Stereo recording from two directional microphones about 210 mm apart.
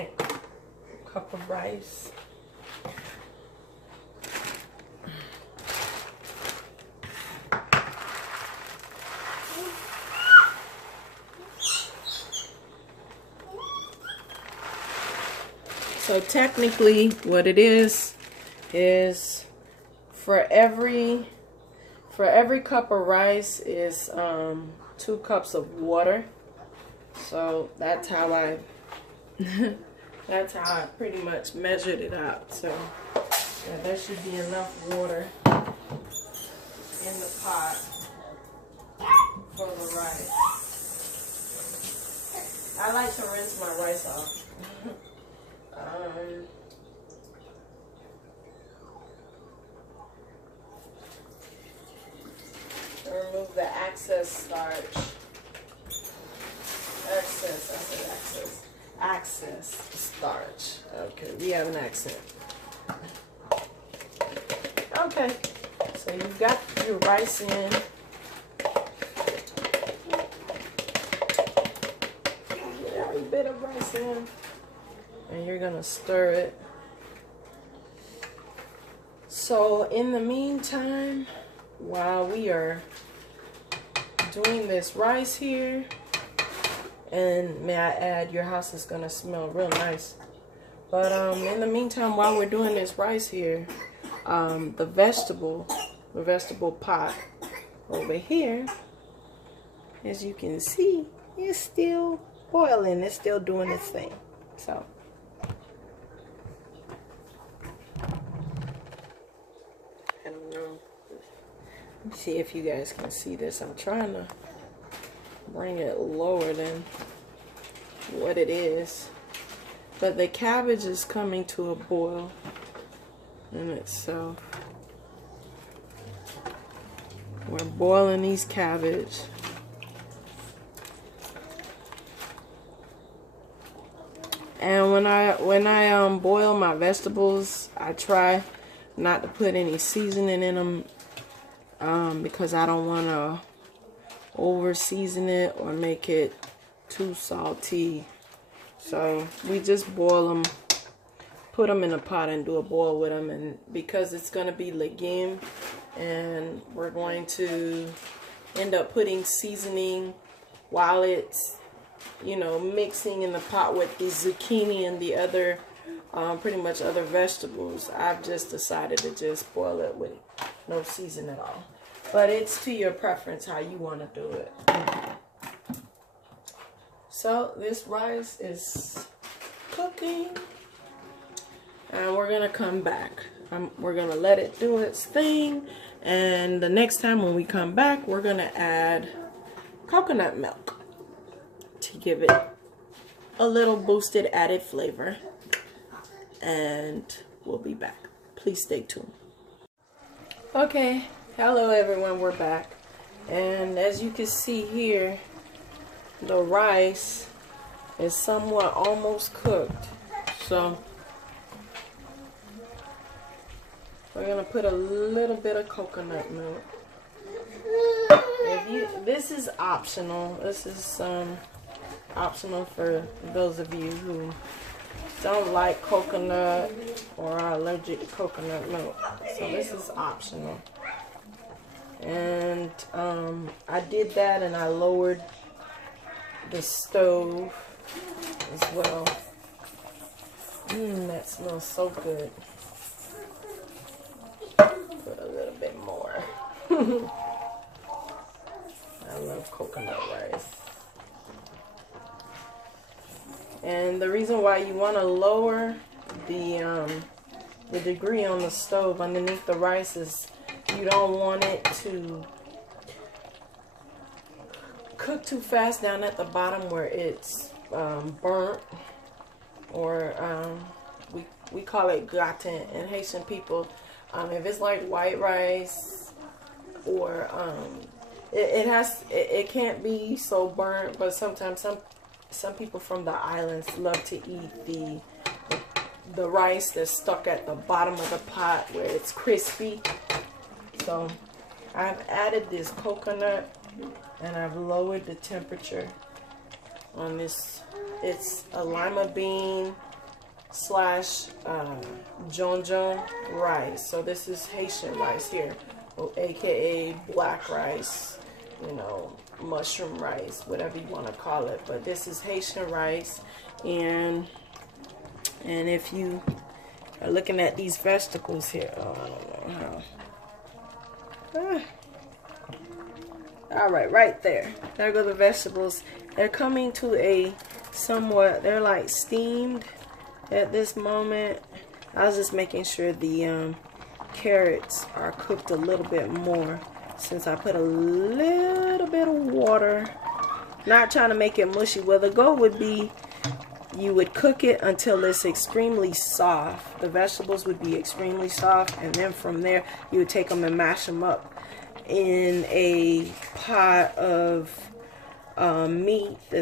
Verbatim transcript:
Cup of rice. So technically what it is is for every for every cup of rice is um, two cups of water. So that's how I that's how I pretty much measured it out. So yeah, there should be enough water in the pot for the rice. I like to rinse my rice off. Um, remove the excess starch. Excess, I said excess. Excess starch. Okay, we have an accent. Okay, so you've got your rice in. Get every bit of rice in. And you're gonna stir it. So in the meantime, while we are doing this rice here, and may I add, your house is gonna smell real nice. But um, in the meantime, while we're doing this rice here, um, the vegetable, the vegetable pot over here, as you can see, is still boiling. It's still doing its thing. So. See if you guys can see this. I'm trying to bring it lower than what it is, but the cabbage is coming to a boil in itself. We're boiling these cabbage. And when I when I um boil my vegetables, I try not to put any seasoning in them. Um, because I don't want to over season it or make it too salty. So we just boil them, put them in a pot and do a boil with them. And because it's going to be legume and we're going to end up putting seasoning while it's, you know, mixing in the pot with the zucchini and the other, um, pretty much other vegetables, I've just decided to just boil it with no season at all. But it's to your preference how you want to do it. So this rice is cooking. And we're going to come back. Um, we're going to let it do its thing. And the next time when we come back, we're going to add coconut milk to give it a little boosted added flavor. And we'll be back. Please stay tuned. Okay, hello everyone, we're back. And as you can see here, the rice is somewhat almost cooked. So we're gonna put a little bit of coconut milk. If you, this is optional. This is um, optional for those of you who don't like coconut or are allergic to coconut milk. So this is optional. And um, I did that, and I lowered the stove as well. Mmm, that smells so good. Put a little bit more. I love coconut rice. And the reason why you want to lower the um, the degree on the stove underneath the rice is you don't want it to cook too fast down at the bottom where it's um, burnt, or um, we we call it gratin in Haitian people. Um, if it's like white rice, or um, it, it has it, it can't be so burnt, but sometimes some some people from the islands love to eat the the rice that's stuck at the bottom of the pot where it's crispy. So I've added this coconut, and I've lowered the temperature on this. It's a lima bean slash uh, jonjon rice. So this is Haitian rice here, aka black rice, you know, mushroom rice, whatever you want to call it. But this is Haitian rice, and and if you are looking at these vegetables here, oh, I don't know how. Ah. All right, right there. There go the vegetables. They're coming to a somewhat, they're like steamed at this moment. I was just making sure the um, carrots are cooked a little bit more, since I put a little bit of water. Not trying to make it mushy. Well, the goal would be you would cook it until it's extremely soft. The vegetables would be extremely soft, and then from there you would take them and mash them up in a pot of um, meat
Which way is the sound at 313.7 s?
30° left (ahead or behind).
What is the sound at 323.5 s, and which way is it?
Speech, 45° left (ahead or behind).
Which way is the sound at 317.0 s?
45° left (ahead or behind).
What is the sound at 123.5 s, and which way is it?
Speech, 15° left (ahead or behind).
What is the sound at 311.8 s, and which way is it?
Speech, 15° left (ahead or behind).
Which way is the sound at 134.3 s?
15° left (ahead or behind).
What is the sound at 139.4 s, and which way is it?
Speech, 20° left (ahead or behind).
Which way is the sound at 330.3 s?
40° left (ahead or behind).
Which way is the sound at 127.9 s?
15° left (ahead or behind).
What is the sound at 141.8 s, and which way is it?
Speech, 20° left (ahead or behind).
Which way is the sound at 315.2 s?
35° left (ahead or behind).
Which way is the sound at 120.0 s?
15° left (ahead or behind).